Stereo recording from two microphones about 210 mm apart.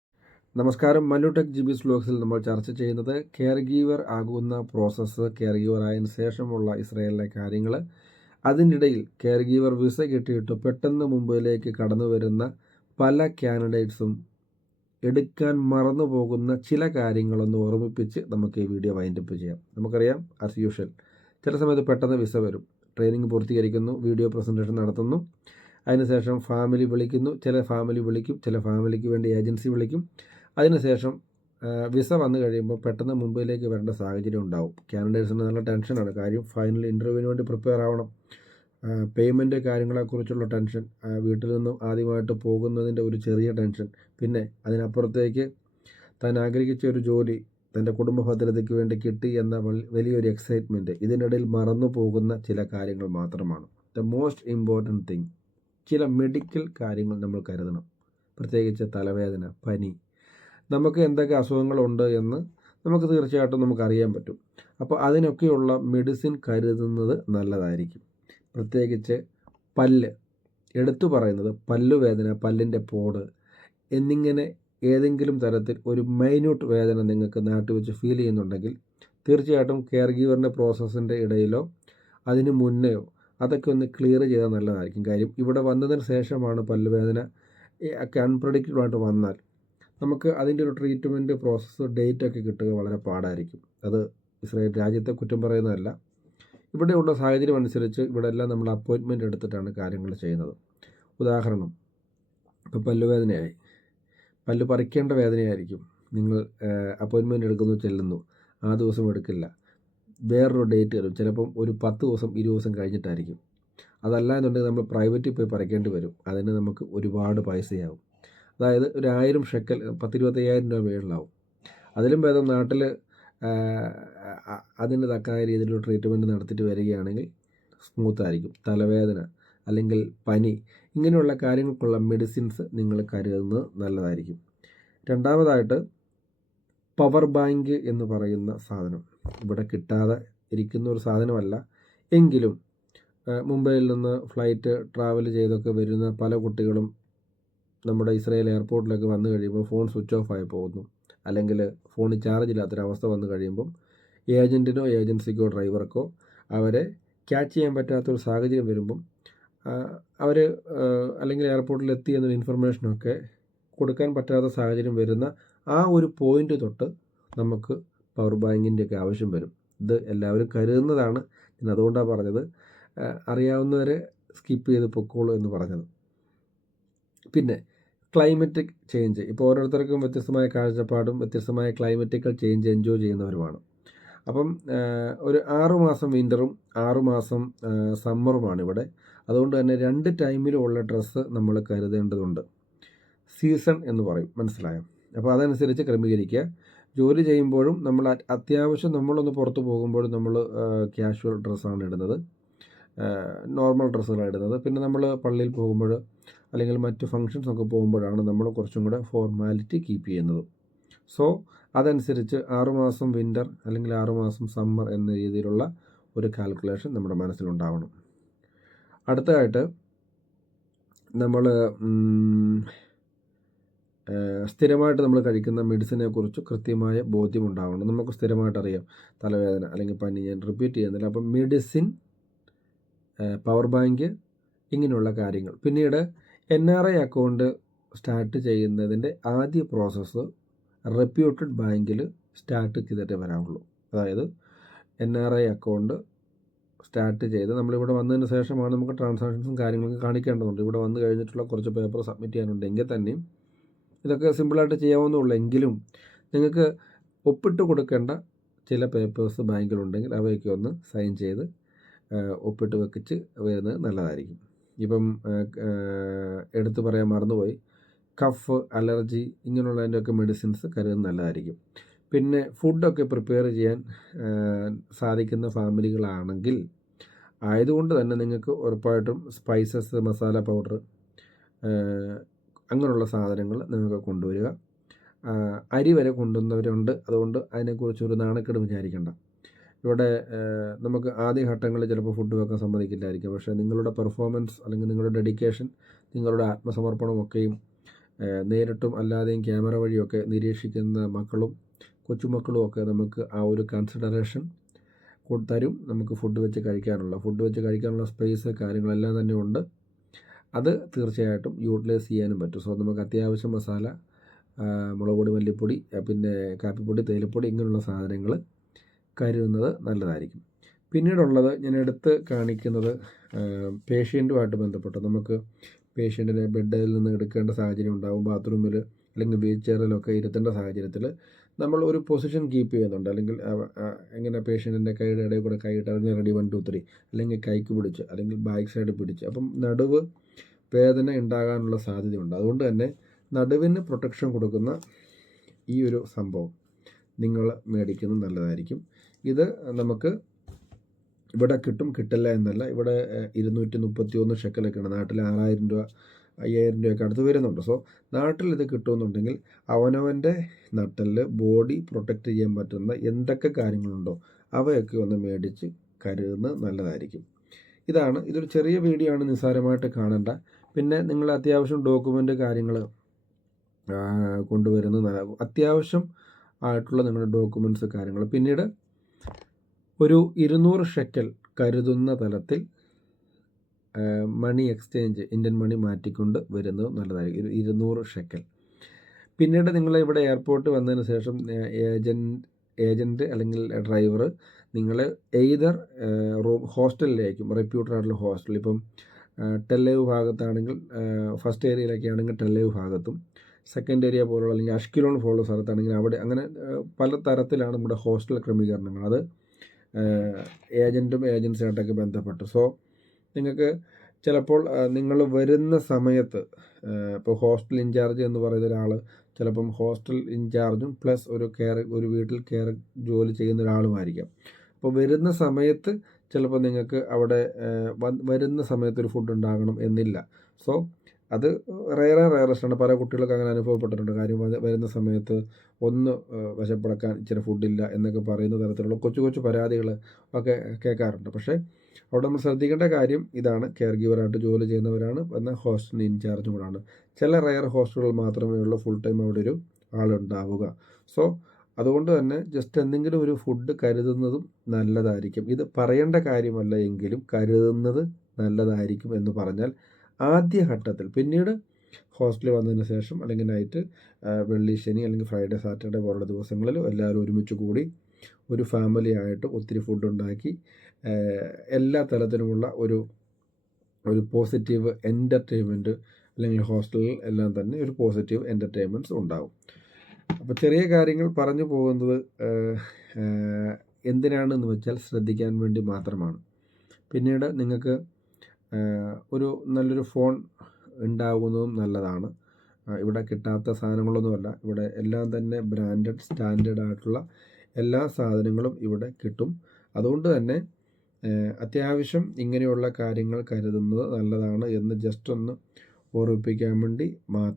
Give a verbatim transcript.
നമസ്കാരം. മല്ലുടെക് ജിബിസ് വ്ലോഗ്സിൽ നമ്മൾ ചർച്ച ചെയ്യുന്നത് കെയർ ഗീവർ ആകുന്ന പ്രോസസ്സ്, കെയർ ഗീവർ ആയതിനു ശേഷമുള്ള ഇസ്രായേലിലെ കാര്യങ്ങൾ, അതിനിടയിൽ കെയർ ഗീവർ വിസ കിട്ടിയിട്ട് പെട്ടെന്ന് മുംബൈയിലേക്ക് കടന്നു വരുന്ന പല കാൻഡിഡേറ്റ്സും എടുക്കാൻ മറന്നു പോകുന്ന ചില കാര്യങ്ങളൊന്ന് ഓർമ്മിപ്പിച്ച് നമുക്ക് ഈ വീഡിയോ വൈൻഡപ്പ് ചെയ്യാം. നമുക്കറിയാം, ആസ് യൂഷ്വൽ ചില സമയത്ത് പെട്ടെന്ന് വിസ വരും, ട്രെയിനിങ് പൂർത്തീകരിക്കുന്നു, വീഡിയോ പ്രസൻറ്റേഷൻ നടത്തുന്നു, അതിനുശേഷം ഫാമിലി വിളിക്കുന്നു, ചില ഫാമിലി വിളിക്കും, ചില ഫാമിലിക്ക് വേണ്ടി ഏജൻസി വിളിക്കും. അതിനുശേഷം വിസ വന്നു കഴിയുമ്പോൾ പെട്ടെന്ന് മുംബൈയിലേക്ക് വരേണ്ട സാഹചര്യം ഉണ്ടാവും. കാൻഡിഡേറ്റ്സിന് നല്ല ടെൻഷനാണ്. കാര്യം ഫൈനൽ ഇൻ്റർവ്യൂവിന് വേണ്ടി പ്രിപ്പയർ ആവണം, പേയ്മെൻറ്റ് കാര്യങ്ങളെക്കുറിച്ചുള്ള ടെൻഷൻ, വീട്ടിൽ നിന്നും ആദ്യമായിട്ട് പോകുന്നതിൻ്റെ ഒരു ചെറിയ ടെൻഷൻ, പിന്നെ അതിനപ്പുറത്തേക്ക് താൻ ആഗ്രഹിച്ച ഒരു ജോലി തൻ്റെ കുടുംബ ഭദ്രതയ്ക്ക് വേണ്ടി കിട്ടി എന്ന വലിയൊരു എക്സൈറ്റ്മെൻറ്റ്, ഇതിനിടയിൽ മറന്നു പോകുന്ന ചില കാര്യങ്ങൾ മാത്രമാണ്. ദ മോസ്റ്റ് ഇമ്പോർട്ടൻറ്റ് തിങ്, ചില മെഡിക്കൽ കാര്യങ്ങൾ നമ്മൾ കരുതണം. പ്രത്യേകിച്ച് തലവേദന, പനി, നമുക്ക് എന്തൊക്കെ അസുഖങ്ങളുണ്ട് എന്ന് നമുക്ക് തീർച്ചയായിട്ടും നമുക്കറിയാൻ പറ്റും. അപ്പോൾ അതിനൊക്കെയുള്ള മെഡിസിൻ കരുതുന്നത് നല്ലതായിരിക്കും. പ്രത്യേകിച്ച് പല്ല്, എടുത്തു പറയുന്നത് പല്ലുവേദന, പല്ലിൻ്റെ പോട് എന്നിങ്ങനെ ഏതെങ്കിലും തരത്തിൽ ഒരു മൈന്യൂട്ട് വേദന നിങ്ങൾക്ക് നാട്ടിൽ വെച്ച് ഫീൽ ചെയ്യുന്നുണ്ടെങ്കിൽ തീർച്ചയായിട്ടും കെയർ ഗീവറിൻ്റെ പ്രോസസ്സിൻ്റെ ഇടയിലോ അതിന് മുന്നെയോ അതൊക്കെ ഒന്ന് ക്ലിയർ ചെയ്താൽ നല്ലതായിരിക്കും. കാര്യം ഇവിടെ വന്നതിന് ശേഷമാണ് പല്ലുവേദന ഒക്കെ അൺപ്രഡിക്റ്റബിളായിട്ട് വന്നാൽ നമുക്ക് അതിൻ്റെ ഒരു ട്രീറ്റ്മെൻറ്റ് പ്രോസസ്സ് ഡേറ്റ് ഒക്കെ കിട്ടുക വളരെ പാടായിരിക്കും. അത് ഇസ്രായേൽ രാജ്യത്തെ കുറ്റം പറയുന്നതല്ല, ഇവിടെയുള്ള സാഹചര്യം അനുസരിച്ച് ഇവിടെ എല്ലാം നമ്മൾ അപ്പോയിൻറ്റ്മെൻറ്റ് എടുത്തിട്ടാണ് കാര്യങ്ങൾ ചെയ്യുന്നത്. ഉദാഹരണം, ഇപ്പോൾ പല്ലുവേദനയായി, പല്ല് പറിക്കേണ്ട വേദനയായിരിക്കും, നിങ്ങൾ അപ്പോയിൻറ്റ്മെൻറ്റ് എടുക്കുന്നു, ചെല്ലുന്നു, ആ ദിവസം എടുക്കില്ല, വേറൊരു ഡേറ്റ് തരും, ചിലപ്പം ഒരു പത്ത് ദിവസം ഇരുപത് ദിവസം കഴിഞ്ഞിട്ടായിരിക്കും. അതല്ല എന്നുണ്ടെങ്കിൽ നമ്മൾ പ്രൈവറ്റിൽ പോയി പറിക്കേണ്ടി വരും, അതിന് നമുക്ക് ഒരുപാട് പൈസയാവും. അതായത് ഒരു ആയിരം ഷെക്കൽ, പത്തിരുപത്തയ്യായിരം രൂപ മേളിലാവും. അതിലും ഭേദം നാട്ടിൽ അതിന് തക്കായ രീതിയിലുള്ള ട്രീറ്റ്മെൻറ്റ് നടത്തിയിട്ട് വരികയാണെങ്കിൽ സ്മൂത്തായിരിക്കും. തലവേദന അല്ലെങ്കിൽ പനി ഇങ്ങനെയുള്ള കാര്യങ്ങൾക്കുള്ള മെഡിസിൻസ് നിങ്ങൾ കരുതുന്നത് നല്ലതായിരിക്കും. രണ്ടാമതായിട്ട് പവർ ബാങ്ക് എന്ന് പറയുന്ന സാധനം ഇവിടെ കിട്ടാതെ ഇരിക്കുന്ന ഒരു സാധനമല്ല. എങ്കിലും മുംബൈയിൽ നിന്ന് ഫ്ലൈറ്റ് ട്രാവൽ ചെയ്തൊക്കെ വരുന്ന പല കുട്ടികളും നമ്മുടെ ഇസ്രായേൽ എയർപോർട്ടിലൊക്കെ വന്നു കഴിയുമ്പോൾ ഫോൺ സ്വിച്ച് ഓഫ് ആയി പോകുന്നു, അല്ലെങ്കിൽ ഫോണിൽ ചാർജ് ഇല്ലാത്തൊരവസ്ഥ വന്നു കഴിയുമ്പം ഏജൻറ്റിനോ ഏജൻസിക്കോ ഡ്രൈവർക്കോ അവരെ ക്യാച്ച് ചെയ്യാൻ പറ്റാത്തൊരു സാഹചര്യം വരുമ്പം അവർ അല്ലെങ്കിൽ എയർപോർട്ടിൽ എത്തി എന്നൊരു ഇൻഫർമേഷനൊക്കെ കൊടുക്കാൻ പറ്റാത്ത സാഹചര്യം വരുന്ന ആ ഒരു പോയിൻ്റ് തൊട്ട് നമുക്ക് പവർ ബാങ്കിൻ്റെയൊക്കെ ആവശ്യം വരും. ഇത് എല്ലാവരും കരുതുന്നതാണ്, ഞാൻ അതുകൊണ്ടാണ് പറഞ്ഞത് അറിയാവുന്നവരെ സ്കിപ്പ് ചെയ്ത് പൊക്കോളൂ എന്ന് പറഞ്ഞത്. പിന്നെ ക്ലൈമറ്റിക് ചേഞ്ച്, ഇപ്പോൾ ഓരോരുത്തർക്കും വ്യത്യസ്തമായ കാഴ്ചപ്പാടും വ്യത്യസ്തമായ ക്ലൈമറ്റിക്കൽ ചേഞ്ച് എൻജോയ് ചെയ്യുന്നവരുമാണ്. അപ്പം ഒരു ആറുമാസം വിൻ്ററും ആറുമാസം സമ്മറുമാണ് ഇവിടെ. അതുകൊണ്ട് തന്നെ രണ്ട് ടൈമിലുള്ള ഡ്രസ്സ് നമ്മൾ കരുതേണ്ടതുണ്ട്. സീസൺ എന്ന് പറയും, മനസ്സിലായോ? അപ്പോൾ അതനുസരിച്ച് ക്രമീകരിക്കുക. ജോലി ചെയ്യുമ്പോഴും നമ്മൾ അത്യാവശ്യം നമ്മളൊന്ന് പുറത്ത് പോകുമ്പോഴും നമ്മൾ ക്യാഷ്വൽ ഡ്രസ്സാണ് ഇടുന്നത്, നോർമൽ ഡ്രസ്സുകളാണ് ഇടുന്നത്. പിന്നെ നമ്മൾ പള്ളിയിൽ പോകുമ്പോൾ അല്ലെങ്കിൽ മറ്റ് ഫങ്ഷൻസൊക്കെ പോകുമ്പോഴാണ് നമ്മൾ കുറച്ചും കൂടെ ഫോർമാലിറ്റി കീപ്പ് ചെയ്യുന്നത്. സോ അതനുസരിച്ച് ആറുമാസം വിൻ്റർ അല്ലെങ്കിൽ ആറുമാസം സമ്മർ എന്ന രീതിയിലുള്ള ഒരു കാൽക്കുലേഷൻ നമ്മുടെ മനസ്സിലുണ്ടാവണം. അടുത്തതായിട്ട് നമ്മൾ സ്ഥിരമായിട്ട് നമ്മൾ കഴിക്കുന്ന മെഡിസിനെ കുറിച്ച് കൃത്യമായ ബോധ്യമുണ്ടാവണം. നമുക്ക് സ്ഥിരമായിട്ട് അറിയാം തലവേദന അല്ലെങ്കിൽ പനി, ഞാൻ റിപ്പീറ്റ് ചെയ്യുന്നില്ല. അപ്പം മെഡിസിൻ, പവർ ബാങ്ക്, ഇങ്ങനെയുള്ള കാര്യങ്ങൾ. പിന്നീട് N R I account start ചെയ്യുന്നതിൻ്റെ ആദ്യ പ്രോസസ്സ് റെപ്യൂട്ടഡ് ബാങ്കിൽ സ്റ്റാർട്ട് ചെയ്തിട്ടേ വരാവുള്ളൂ. അതായത് N R I account start ചെയ്ത് നമ്മളിവിടെ വന്നതിന് ശേഷമാണ് നമുക്ക് ട്രാൻസാക്ഷൻസും കാര്യങ്ങളൊക്കെ കാണിക്കേണ്ടതുണ്ട്. ഇവിടെ വന്നു കഴിഞ്ഞിട്ടുള്ള കുറച്ച് പേപ്പർ സബ്മിറ്റ് ചെയ്യാനുണ്ട്. എങ്കിൽ തന്നെയും ഇതൊക്കെ സിമ്പിളായിട്ട് ചെയ്യാവുന്നുള്ളൂ. എങ്കിലും നിങ്ങൾക്ക് ഒപ്പിട്ട് കൊടുക്കേണ്ട ചില പേപ്പേഴ്സ് ബാങ്കിലുണ്ടെങ്കിൽ അവയൊക്കെ ഒന്ന് സൈൻ ചെയ്ത് ഒപ്പിട്ട് വെക്കിച്ച് വരുന്നത് നല്ലതായിരിക്കും. ഇപ്പം എടുത്തു പറയാൻ മറന്നുപോയി, കഫ്, അലർജി ഇങ്ങനെയുള്ളതിൻ്റെയൊക്കെ മെഡിസിൻസ് കരുതുന്നത് നല്ലതായിരിക്കും. പിന്നെ ഫുഡൊക്കെ പ്രിപ്പയർ ചെയ്യാൻ സാധിക്കുന്ന ഫാമിലികളാണെങ്കിൽ ആയതുകൊണ്ട് തന്നെ നിങ്ങൾക്ക് ഉറപ്പായിട്ടും സ്പൈസസ്, മസാല പൗഡർ അങ്ങനെയുള്ള സാധനങ്ങൾ നിങ്ങൾക്ക് കൊണ്ടുവരിക. അരി വരെ കൊണ്ടുവന്നവരുണ്ട്, അതുകൊണ്ട് അതിനെക്കുറിച്ചൊരു നാണക്കേട് വിചാരിക്കേണ്ട. ഇവിടെ നമുക്ക് ആദ്യ ഘട്ടങ്ങളിൽ ചിലപ്പോൾ ഫുഡ് വെക്കാൻ സമ്മതിക്കില്ലായിരിക്കും. പക്ഷേ നിങ്ങളുടെ പെർഫോമൻസ് അല്ലെങ്കിൽ നിങ്ങളുടെ ഡെഡിക്കേഷൻ, നിങ്ങളുടെ ആത്മസമർപ്പണമൊക്കെയും നേരിട്ടും അല്ലാതെയും ക്യാമറ വഴിയൊക്കെ നിരീക്ഷിക്കുന്ന മക്കളും കൊച്ചുമക്കളും ഒക്കെ നമുക്ക് ആ ഒരു കൺസിഡറേഷൻ തരും. നമുക്ക് ഫുഡ് വെച്ച് കഴിക്കാനുള്ള ഫുഡ് വെച്ച് കഴിക്കാനുള്ള സ്പേസ് കാര്യങ്ങളെല്ലാം തന്നെ ഉണ്ട്. അത് തീർച്ചയായിട്ടും യൂട്ടിലൈസ് ചെയ്യാനും പറ്റും. സോ നമുക്ക് അത്യാവശ്യം മസാല, മുളക് പൊടി, മല്ലിപ്പൊടി, പിന്നെ കാപ്പിപ്പൊടി, തേയിലപ്പൊടി ഇങ്ങനെയുള്ള സാധനങ്ങൾ കരുതുന്നത് നല്ലതായിരിക്കും. പിന്നീടുള്ളത് ഞാൻ എടുത്ത് കാണിക്കുന്നത് പേഷ്യൻറ്റുമായിട്ട് ബന്ധപ്പെട്ട് നമുക്ക് പേഷ്യൻറ്റിനെ ബെഡിൽ നിന്ന് എടുക്കേണ്ട സാഹചര്യം ഉണ്ടാകും. ബാത്റൂമിൽ അല്ലെങ്കിൽ വീൽ ചെയറിലൊക്കെ ഇരുത്തേണ്ട സാഹചര്യത്തിൽ നമ്മൾ ഒരു പൊസിഷൻ കീപ്പ് ചെയ്യുന്നുണ്ട്. അല്ലെങ്കിൽ എങ്ങനെ പേഷ്യൻറ്റിൻ്റെ കൈയുടെ ഇടയിൽ കൂടെ കൈയിട്ട് അല്ലെങ്കിൽ റെഡി വൺ ടു ത്രീ അല്ലെങ്കിൽ കൈക്ക് പിടിച്ച് അല്ലെങ്കിൽ ബാക്ക് സൈഡ് പിടിച്ച്, അപ്പം നടുവ് വേദന ഉണ്ടാകാനുള്ള സാധ്യതയുണ്ട്. അതുകൊണ്ട് തന്നെ നടുവിന് പ്രൊട്ടക്ഷൻ കൊടുക്കുന്ന ഈ ഒരു സംഭവം നിങ്ങൾ മേടിക്കുന്നത് നല്ലതായിരിക്കും. ഇത് നമുക്ക് ഇവിടെ കിട്ടും, കിട്ടില്ല എന്നല്ല. ഇവിടെ ഇരുന്നൂറ്റി മുപ്പത്തി ഒന്ന് ഷെക്കലൊക്കെയാണ്. നാട്ടിൽ ആറായിരം രൂപ അയ്യായിരം രൂപയൊക്കെ അടുത്ത് വരുന്നുണ്ട്. സോ നാട്ടിൽ ഇത് കിട്ടുമെന്നുണ്ടെങ്കിൽ അവനവൻ്റെ നട്ടലിൽ ബോഡി പ്രൊട്ടക്റ്റ് ചെയ്യാൻ പറ്റുന്ന എന്തൊക്കെ കാര്യങ്ങളുണ്ടോ അവയൊക്കെ ഒന്ന് മേടിച്ച് കരുതുന്നത് നല്ലതായിരിക്കും. ഇതാണ്, ഇതൊരു ചെറിയ വീഡിയോ ആണ്, നിസ്സാരമായിട്ട് കാണേണ്ട. പിന്നെ നിങ്ങൾ അത്യാവശ്യം ഡോക്യുമെൻ്റ് കാര്യങ്ങൾ കൊണ്ടുവരുന്നത് അത്യാവശ്യം ആയിട്ടുള്ള നിങ്ങളുടെ ഡോക്യുമെൻറ്റ്സ് കാര്യങ്ങൾ. പിന്നീട് ഒരു ഇരുന്നൂറ് ഷെക്കൽ കരുതുന്ന തലത്തിൽ മണി എക്സ്ചേഞ്ച്, ഇന്ത്യൻ മണി മാറ്റിക്കൊണ്ട് വരുന്നത് നല്ലതായിരിക്കും. ഒരു ഇരുന്നൂറ് ഷെക്കൽ. പിന്നീട് നിങ്ങൾ ഇവിടെ എയർപോർട്ട് വന്നതിന് ശേഷം ഏജൻറ്റ് ഏജൻറ്റ് അല്ലെങ്കിൽ ഡ്രൈവർ നിങ്ങളെ എയ്തർ റൂം ഹോസ്റ്റലിലേക്കും, റെപ്യൂട്ടഡ് ആയിട്ടുള്ള ഹോസ്റ്റൽ, ഇപ്പം ടെല്ലൈവ് ഭാഗത്താണെങ്കിൽ ഫസ്റ്റ് ഏരിയയിലൊക്കെ ആണെങ്കിൽ ടെല്ലൈവ് ഭാഗത്തും, സെക്കൻഡ് ഏരിയ പോലുള്ള അല്ലെങ്കിൽ അഷ്കിലോൺ പോലുള്ള സ്ഥലത്താണെങ്കിൽ അവിടെ, അങ്ങനെ പല തരത്തിലാണ് നമ്മുടെ ഹോസ്റ്റൽ ക്രമീകരണങ്ങൾ. അത് ഏജൻറ്റും ഏജൻസിയായിട്ടൊക്കെ ബന്ധപ്പെട്ട്. സോ നിങ്ങൾക്ക് ചിലപ്പോൾ നിങ്ങൾ വരുന്ന സമയത്ത് ഇപ്പോൾ ഹോസ്റ്റൽ ഇൻചാർജ് എന്ന് പറയുന്ന ഒരാൾ, ചിലപ്പം ഹോസ്റ്റൽ ഇൻചാർജും പ്ലസ് ഒരു കെയർ, ഒരു വീട്ടിൽ കെയർ ജോലി ചെയ്യുന്ന ഒരാളുമായിരിക്കാം. അപ്പോൾ വരുന്ന സമയത്ത് ചിലപ്പോൾ നിങ്ങൾക്ക് അവിടെ വരുന്ന സമയത്ത് ഒരു ഫുഡ് ഉണ്ടാകണം എന്നില്ല. സോ അത് റയർ റയറസ്റ്റാണ്. പല കുട്ടികൾക്ക് അങ്ങനെ അനുഭവപ്പെട്ടിട്ടുണ്ട്. കാര്യം വരുന്ന സമയത്ത് ഒന്ന് വിശപ്പടക്കാൻ ഇച്ചിരി ഫുഡില്ല എന്നൊക്കെ പറയുന്ന തരത്തിലുള്ള കൊച്ചു കൊച്ചു പരാതികൾ ഒക്കെ കേൾക്കാറുണ്ട്. പക്ഷേ അവിടെ നമ്മൾ ശ്രദ്ധിക്കേണ്ട കാര്യം ഇതാണ്, കെയർ ഗീവറായിട്ട് ജോലി ചെയ്യുന്നവരാണ്, എന്നാൽ ഹോസ്റ്റലിന് ഇൻചാർജും കൂടാണ്. ചില റയർ ഹോസ്റ്റലുകൾ മാത്രമേ ഉള്ളൂ ഫുൾ ടൈം അവിടെ ഒരു ആളുണ്ടാവുക. സോ അതുകൊണ്ട് തന്നെ ജസ്റ്റ് എന്തെങ്കിലും ഒരു ഫുഡ് കരുതുന്നതും നല്ലതായിരിക്കും. ഇത് പറയേണ്ട കാര്യമല്ല എങ്കിലും കരുതുന്നത് നല്ലതായിരിക്കും എന്ന് പറഞ്ഞാൽ ആദ്യ ഘട്ടത്തിൽ. പിന്നീട് ഹോസ്റ്റലിൽ വന്നതിന് ശേഷം അല്ലെങ്കിൽ നൈറ്റ് വെള്ളി, ശനി അല്ലെങ്കിൽ ഫ്രൈഡേ, സാറ്റർഡേ പോലുള്ള ദിവസങ്ങളിൽ എല്ലാവരും ഒരുമിച്ച് കൂടി ഒരു ഫാമിലി ആയിട്ട് ഒത്തിരി ഫുഡ് ഉണ്ടാക്കി എല്ലാ തരത്തിലുമുള്ള ഒരു ഒരു പോസിറ്റീവ് എൻ്റർടൈൻമെൻറ്റ് അല്ലെങ്കിൽ ഹോസ്റ്റലിൽ എല്ലാം തന്നെ ഒരു പോസിറ്റീവ് എൻ്റർടൈൻമെൻറ്റ്സ് ഉണ്ടാകും. അപ്പോൾ ചെറിയ കാര്യങ്ങൾ പറഞ്ഞു പോകുന്നത് എന്തിനാണെന്ന് വെച്ചാൽ ശ്രദ്ധിക്കാൻ വേണ്ടി മാത്രമാണ്. പിന്നീട് നിങ്ങൾക്ക് ഒരു നല്ലൊരു ഫോൺ ഉണ്ടാകുന്നതും നല്ലതാണ്. ഇവിടെ കിട്ടാത്ത സാധനങ്ങളൊന്നുമല്ല, ഇവിടെ എല്ലാം തന്നെ ബ്രാൻഡഡ് സ്റ്റാൻഡേർഡ് ആയിട്ടുള്ള എല്ലാ സാധനങ്ങളും ഇവിടെ കിട്ടും. അതുകൊണ്ട് തന്നെ അത്യാവശ്യം ഇങ്ങനെയുള്ള കാര്യങ്ങൾ കരുതുന്നത് നല്ലതാണ് എന്ന് ജസ്റ്റ് ഒന്ന് ഓർമ്മിപ്പിക്കാൻ വേണ്ടി മാത്രം.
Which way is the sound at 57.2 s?
20° left (ahead or behind).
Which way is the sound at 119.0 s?
Centre (ahead or behind).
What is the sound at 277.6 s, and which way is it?
Speech, 5° right (ahead or behind).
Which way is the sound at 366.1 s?
15° left (ahead or behind).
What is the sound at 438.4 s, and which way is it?
Speech, 5° right (ahead or behind).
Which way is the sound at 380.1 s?
5° right (ahead or behind).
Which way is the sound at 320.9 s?
10° right (ahead or behind).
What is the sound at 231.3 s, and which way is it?
Speech, centre (ahead or behind).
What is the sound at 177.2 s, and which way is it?
Speech, 5° right (ahead or behind).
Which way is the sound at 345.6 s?
Centre (ahead or behind).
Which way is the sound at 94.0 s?
20° left (ahead or behind).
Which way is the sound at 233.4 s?
Centre (ahead or behind).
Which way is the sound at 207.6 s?
5° right (ahead or behind).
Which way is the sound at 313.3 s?
Centre (ahead or behind).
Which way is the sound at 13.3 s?
5° right (ahead or behind).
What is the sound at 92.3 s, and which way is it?
Speech, 5° right (ahead or behind).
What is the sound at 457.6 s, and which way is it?
Speech, 20° left (ahead or behind).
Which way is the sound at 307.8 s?
5° right (ahead or behind).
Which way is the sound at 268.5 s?
5° right (ahead or behind).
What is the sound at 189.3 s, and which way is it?
Speech, 5° right (ahead or behind).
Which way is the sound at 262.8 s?
20° left (ahead or behind).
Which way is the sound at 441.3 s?
Centre (ahead or behind).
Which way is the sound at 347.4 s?
Centre (ahead or behind).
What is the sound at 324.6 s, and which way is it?
Speech, 10° left (ahead or behind).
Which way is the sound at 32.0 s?
5° right (ahead or behind).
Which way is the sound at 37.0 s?
Centre (ahead or behind).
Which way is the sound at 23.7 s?
15° left (ahead or behind).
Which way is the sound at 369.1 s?
Centre (ahead or behind).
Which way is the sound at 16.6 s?
5° right (ahead or behind).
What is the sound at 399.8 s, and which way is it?
Speech, 5° right (ahead or behind).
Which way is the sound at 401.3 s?
20° left (ahead or behind).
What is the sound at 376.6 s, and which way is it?
Speech, centre (ahead or behind).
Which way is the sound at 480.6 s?
5° right (ahead or behind).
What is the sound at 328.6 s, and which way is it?
Speech, centre (ahead or behind).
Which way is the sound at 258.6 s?
5° right (ahead or behind).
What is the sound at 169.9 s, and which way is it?
Speech, 20° left (ahead or behind).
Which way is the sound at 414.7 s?
Centre (ahead or behind).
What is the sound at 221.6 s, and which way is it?
Speech, 5° right (ahead or behind).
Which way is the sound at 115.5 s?
5° right (ahead or behind).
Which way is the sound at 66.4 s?
15° left (ahead or behind).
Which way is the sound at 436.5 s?
Centre (ahead or behind).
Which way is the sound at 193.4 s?
Centre (ahead or behind).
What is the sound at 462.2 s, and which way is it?
Speech, centre (ahead or behind).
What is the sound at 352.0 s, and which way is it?
Speech, centre (ahead or behind).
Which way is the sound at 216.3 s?
5° right (ahead or behind).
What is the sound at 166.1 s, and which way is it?
Speech, 65° right (ahead or behind).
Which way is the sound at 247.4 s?
5° right (ahead or behind).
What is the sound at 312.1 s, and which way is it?
Speech, 20° left (ahead or behind).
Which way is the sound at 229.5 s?
20° left (ahead or behind).